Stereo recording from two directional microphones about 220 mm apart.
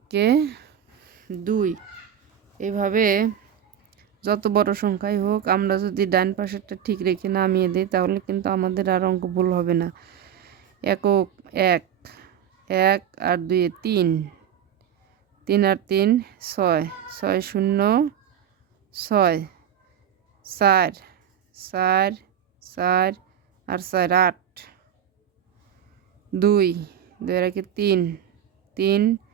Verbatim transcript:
কে দুই। এভাবে যত বড় সংখ্যাই হোক আমরা যদি ডান পাশেরটা ঠিক রেখে নামিয়ে দিই তাহলে কিন্তু আমাদের আর অঙ্ক ভুল হবে না। একক এক, এক আর দুই তিন, তিন আর তিন ছয়, ছয় শূন্য ছয়, চার, চার, চার আর চার আট, দুই, দুই আর একে তিন, তিন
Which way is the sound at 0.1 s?
50° right (ahead or behind).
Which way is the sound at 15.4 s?
45° right (ahead or behind).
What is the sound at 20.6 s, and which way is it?
A woman's voice, 45° right (ahead or behind).